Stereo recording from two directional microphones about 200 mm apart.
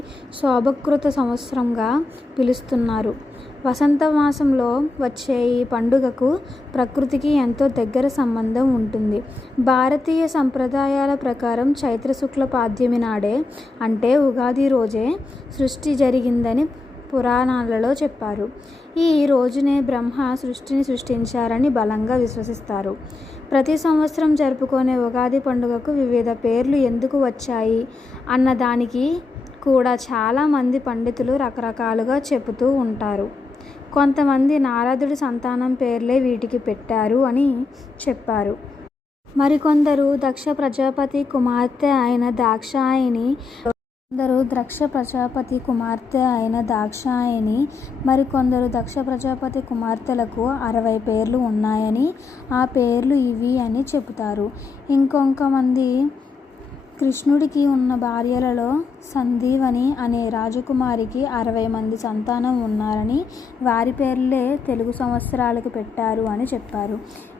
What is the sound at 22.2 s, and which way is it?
A woman's voice, 15° right (ahead or behind).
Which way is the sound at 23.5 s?
Centre (ahead or behind).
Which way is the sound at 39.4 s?
5° right (ahead or behind).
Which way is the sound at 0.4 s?
Centre (ahead or behind).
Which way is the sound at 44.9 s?
10° left (ahead or behind).